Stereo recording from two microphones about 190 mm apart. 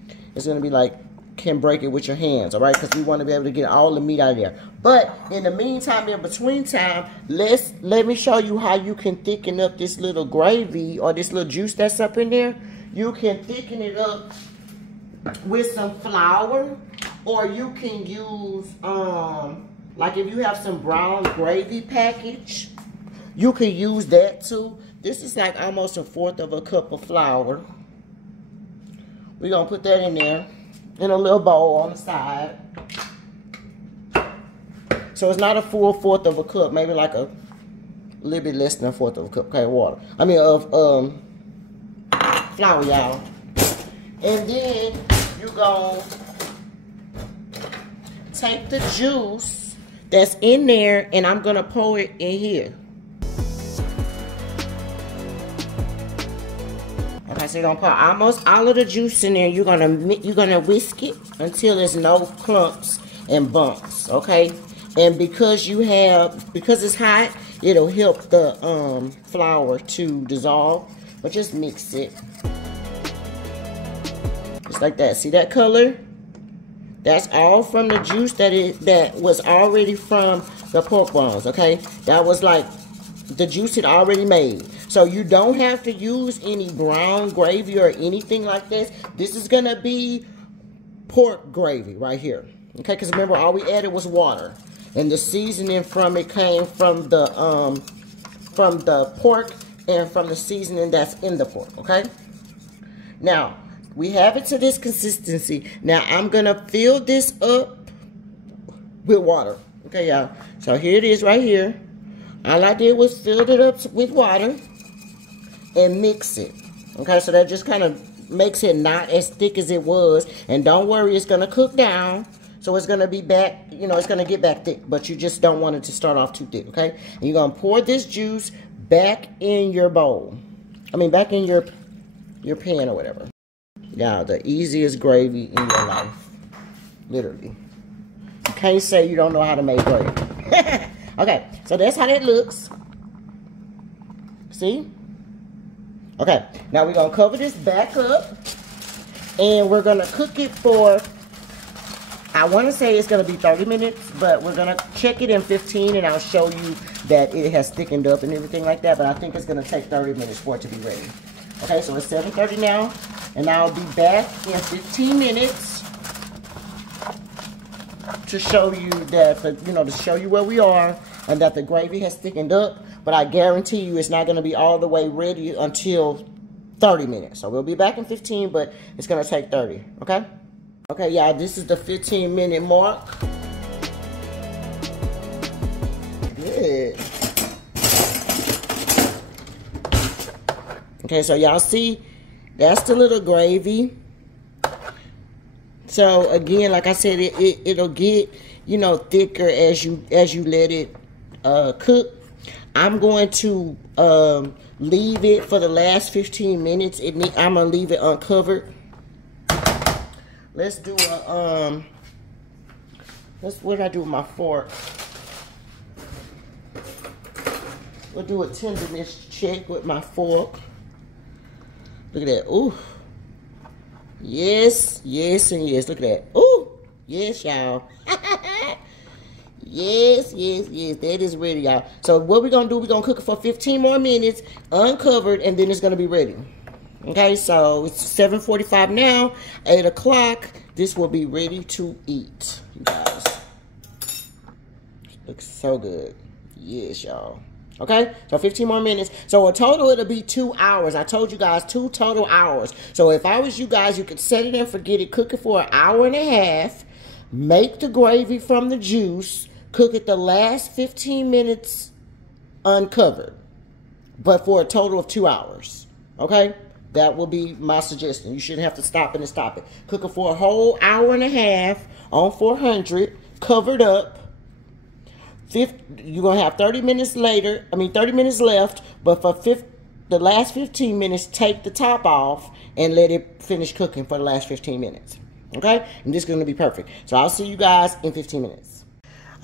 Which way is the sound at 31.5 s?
30° right (ahead or behind).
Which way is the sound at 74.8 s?
60° left (ahead or behind).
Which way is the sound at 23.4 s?
45° left (ahead or behind).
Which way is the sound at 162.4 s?
45° right (ahead or behind).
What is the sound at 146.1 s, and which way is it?
A man's voice, 40° right (ahead or behind).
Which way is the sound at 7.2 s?
25° left (ahead or behind).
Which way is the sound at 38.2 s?
50° left (ahead or behind).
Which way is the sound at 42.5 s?
70° left (ahead or behind).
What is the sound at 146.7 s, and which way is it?
A woman's voice, 55° right (ahead or behind).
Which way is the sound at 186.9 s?
40° left (ahead or behind).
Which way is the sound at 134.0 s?
65° left (ahead or behind).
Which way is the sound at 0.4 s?
65° left (ahead or behind).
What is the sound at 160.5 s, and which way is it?
Speech, 60° right (ahead or behind).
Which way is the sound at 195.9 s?
60° left (ahead or behind).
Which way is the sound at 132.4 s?
55° left (ahead or behind).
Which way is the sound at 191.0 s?
60° left (ahead or behind).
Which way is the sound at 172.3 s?
35° right (ahead or behind).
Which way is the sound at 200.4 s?
60° left (ahead or behind).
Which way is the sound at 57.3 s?
60° left (ahead or behind).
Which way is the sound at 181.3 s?
65° left (ahead or behind).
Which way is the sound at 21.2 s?
60° right (ahead or behind).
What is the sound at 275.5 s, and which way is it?
Speech, 35° left (ahead or behind).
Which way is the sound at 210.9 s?
45° left (ahead or behind).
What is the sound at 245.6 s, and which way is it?
A woman's voice, 35° left (ahead or behind).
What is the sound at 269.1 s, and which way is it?
Speech, 35° left (ahead or behind).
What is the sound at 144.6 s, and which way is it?
Speech, 25° right (ahead or behind).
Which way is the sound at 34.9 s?
45° right (ahead or behind).